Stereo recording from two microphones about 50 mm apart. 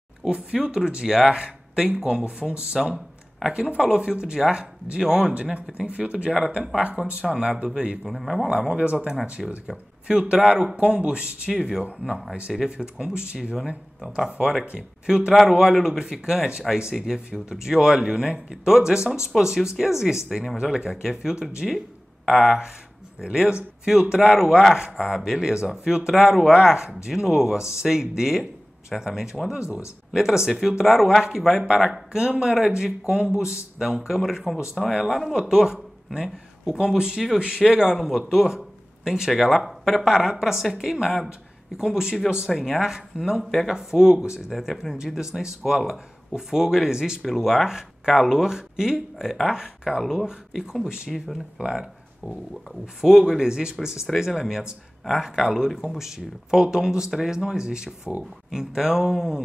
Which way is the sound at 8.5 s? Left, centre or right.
Right.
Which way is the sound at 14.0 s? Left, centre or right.
Centre.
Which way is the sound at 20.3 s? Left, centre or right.
Centre.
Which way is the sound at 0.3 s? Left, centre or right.
Centre.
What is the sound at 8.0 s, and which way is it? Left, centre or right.
A man's voice, centre.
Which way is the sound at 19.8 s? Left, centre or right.
Centre.